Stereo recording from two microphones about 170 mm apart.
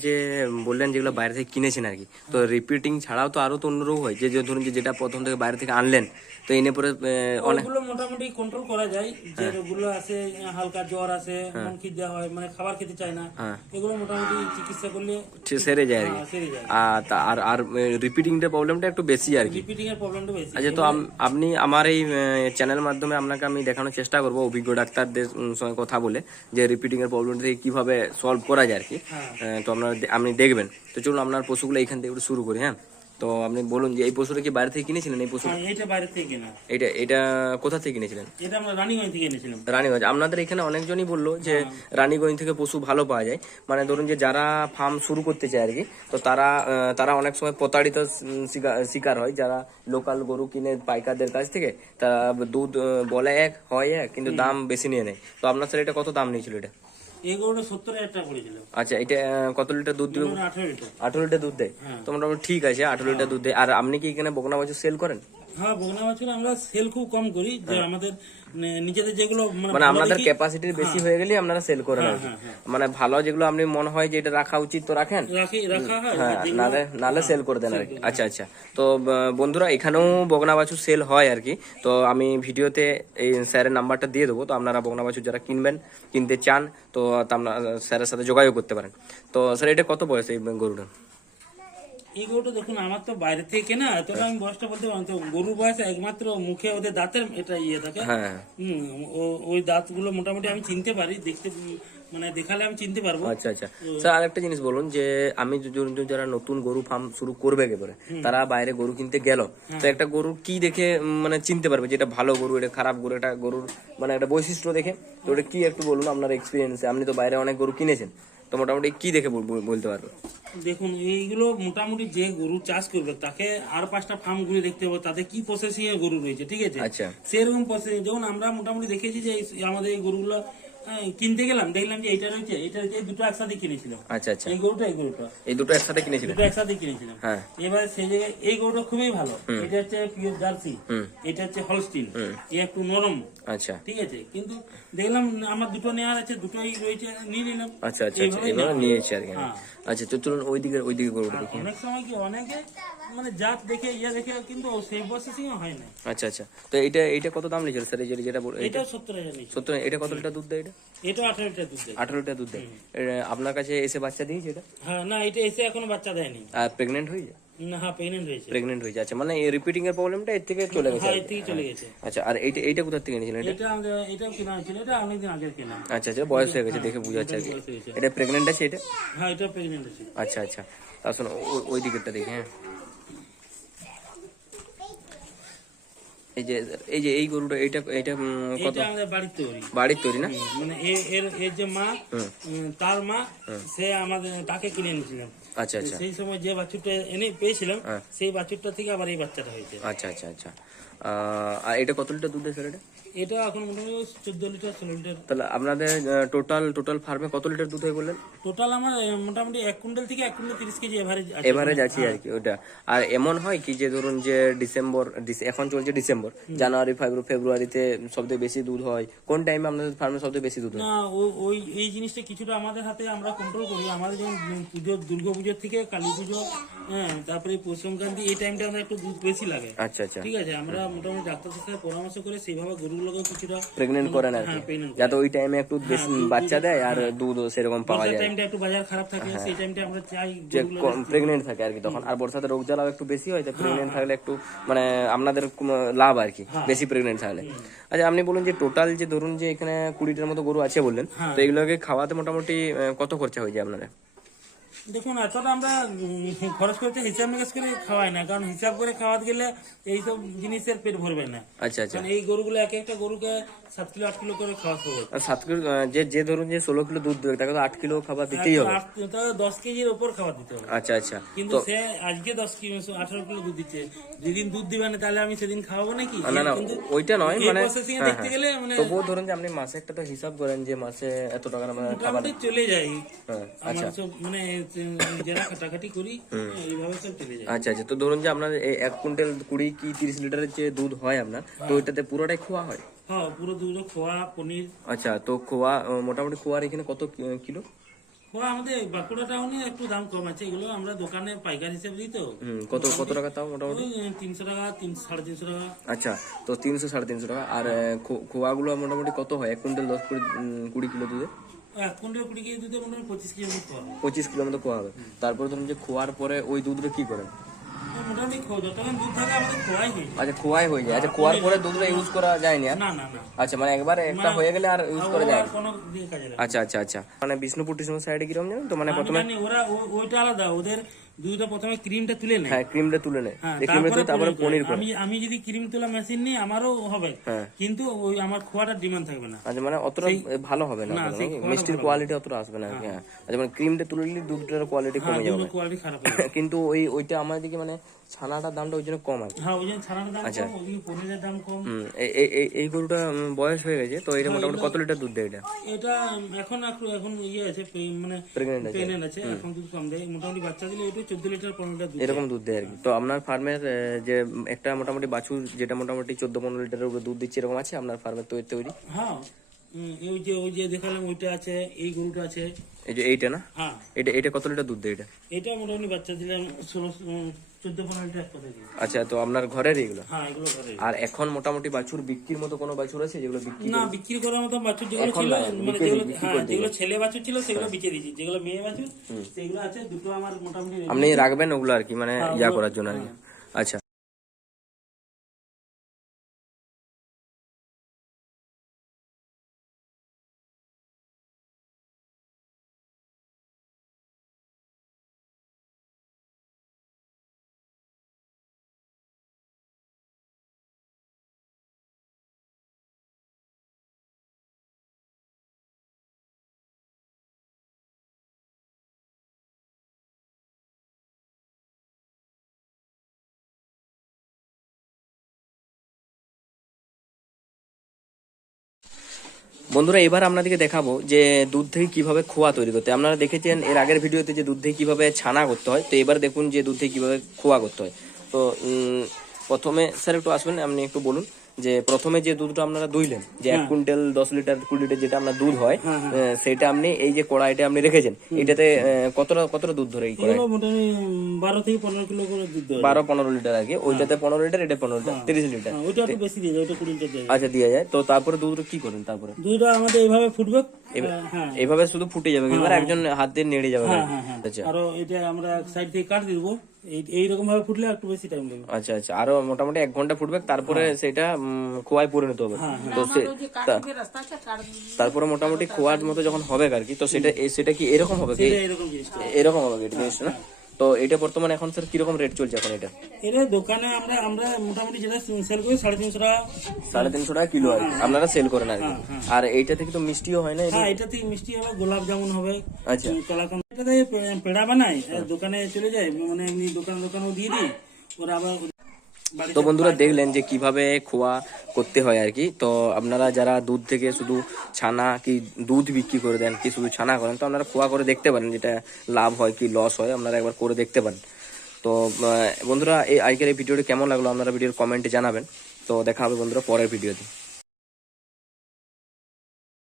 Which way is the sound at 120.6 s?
90° left.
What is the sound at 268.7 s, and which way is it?
A man's voice, 90° left.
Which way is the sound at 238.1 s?
70° left (ahead or behind).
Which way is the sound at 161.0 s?
55° left (ahead or behind).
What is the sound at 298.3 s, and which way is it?
A man's voice, 90° left.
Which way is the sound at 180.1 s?
10° left (ahead or behind).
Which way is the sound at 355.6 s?
90° left.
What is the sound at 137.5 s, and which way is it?
Speech, 90° left.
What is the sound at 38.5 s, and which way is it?
Speech, 90° left.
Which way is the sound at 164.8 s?
50° left (ahead or behind).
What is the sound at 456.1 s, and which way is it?
Speech, 50° right (ahead or behind).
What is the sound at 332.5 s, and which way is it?
Speech, 10° left (ahead or behind).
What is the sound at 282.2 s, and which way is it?
Speech, 75° left (ahead or behind).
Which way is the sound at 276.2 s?
10° left (ahead or behind).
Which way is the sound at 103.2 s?
10° left (ahead or behind).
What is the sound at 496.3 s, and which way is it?
Speech, 60° left (ahead or behind).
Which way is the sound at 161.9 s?
10° left (ahead or behind).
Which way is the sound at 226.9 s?
90° left.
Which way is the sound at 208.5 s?
90° left.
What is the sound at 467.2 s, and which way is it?
A man's voice, 60° right (ahead or behind).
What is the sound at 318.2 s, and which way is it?
A man's voice, 90° left.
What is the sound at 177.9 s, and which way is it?
Speech, 15° left (ahead or behind).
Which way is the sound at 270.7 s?
10° left (ahead or behind).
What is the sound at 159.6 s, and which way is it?
Speech, 10° left (ahead or behind).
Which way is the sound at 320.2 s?
20° left (ahead or behind).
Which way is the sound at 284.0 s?
65° left (ahead or behind).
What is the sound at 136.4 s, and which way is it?
Speech, 90° left.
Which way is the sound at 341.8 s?
15° left (ahead or behind).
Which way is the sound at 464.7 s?
80° right.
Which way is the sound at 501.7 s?
15° left (ahead or behind).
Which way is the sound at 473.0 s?
10° left (ahead or behind).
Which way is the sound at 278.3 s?
80° left.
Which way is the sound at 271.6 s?
50° left (ahead or behind).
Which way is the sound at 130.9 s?
85° left.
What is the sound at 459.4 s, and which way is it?
Speech, 50° right (ahead or behind).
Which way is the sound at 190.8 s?
75° left (ahead or behind).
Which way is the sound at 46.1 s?
Centre (ahead or behind).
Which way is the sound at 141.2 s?
90° left.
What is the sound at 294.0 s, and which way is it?
A man's voice, 90° left.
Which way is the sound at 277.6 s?
70° left (ahead or behind).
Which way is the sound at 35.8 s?
90° left.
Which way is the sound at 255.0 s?
90° left.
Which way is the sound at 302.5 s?
25° left (ahead or behind).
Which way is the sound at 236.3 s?
15° left (ahead or behind).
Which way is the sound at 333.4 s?
90° left.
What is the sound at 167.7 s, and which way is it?
Speech, 50° left (ahead or behind).